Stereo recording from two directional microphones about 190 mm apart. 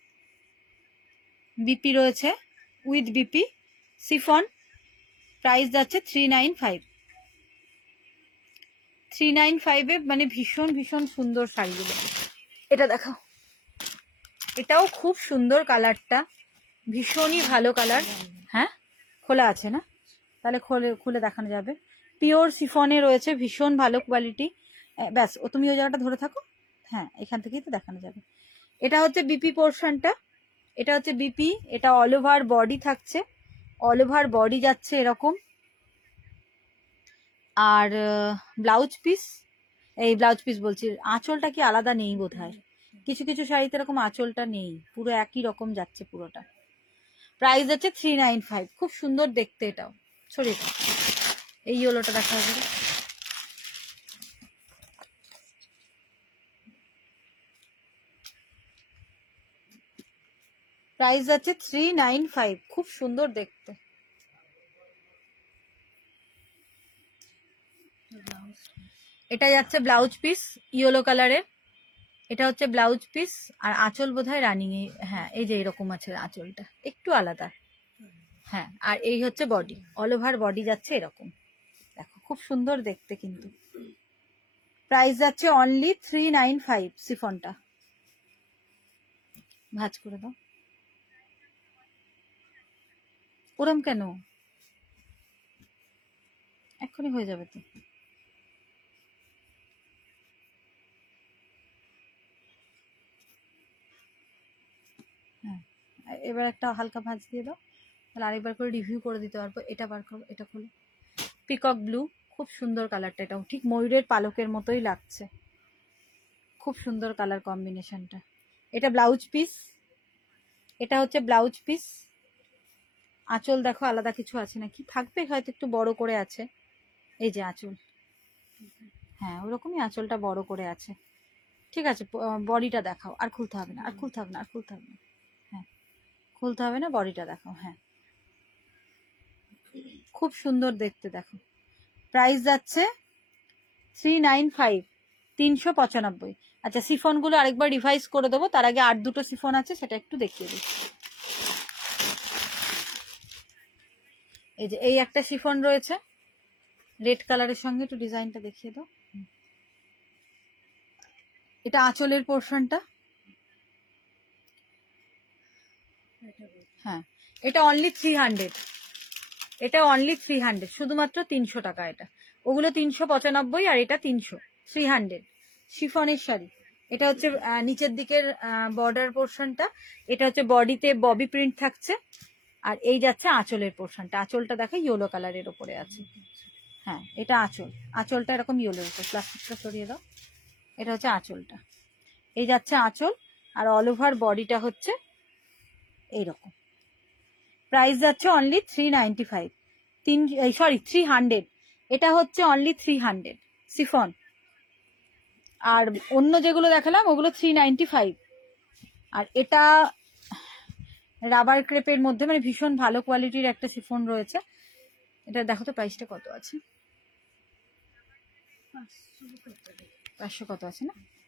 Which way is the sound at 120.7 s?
10° left (ahead or behind).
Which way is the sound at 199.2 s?
15° left (ahead or behind).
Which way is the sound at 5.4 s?
15° left (ahead or behind).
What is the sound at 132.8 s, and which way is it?
Speech, centre (ahead or behind).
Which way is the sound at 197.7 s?
10° left (ahead or behind).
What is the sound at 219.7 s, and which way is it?
Speech, 20° left (ahead or behind).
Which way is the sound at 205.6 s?
15° left (ahead or behind).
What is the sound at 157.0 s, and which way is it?
Speech, 10° left (ahead or behind).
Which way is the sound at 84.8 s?
15° left (ahead or behind).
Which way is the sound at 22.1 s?
10° left (ahead or behind).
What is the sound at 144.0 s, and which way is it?
A woman's voice, 10° left (ahead or behind).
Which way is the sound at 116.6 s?
10° left (ahead or behind).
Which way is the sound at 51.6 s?
10° left (ahead or behind).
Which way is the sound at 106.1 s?
15° left (ahead or behind).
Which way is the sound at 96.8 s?
5° left (ahead or behind).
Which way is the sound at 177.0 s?
10° left (ahead or behind).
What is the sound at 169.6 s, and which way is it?
Speech, 10° left (ahead or behind).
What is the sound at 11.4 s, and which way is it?
Speech, 10° left (ahead or behind).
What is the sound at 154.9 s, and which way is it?
Speech, 10° left (ahead or behind).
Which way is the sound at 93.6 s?
10° left (ahead or behind).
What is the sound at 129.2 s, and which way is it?
Speech, 5° left (ahead or behind).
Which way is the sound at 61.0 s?
20° left (ahead or behind).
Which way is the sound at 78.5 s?
5° left (ahead or behind).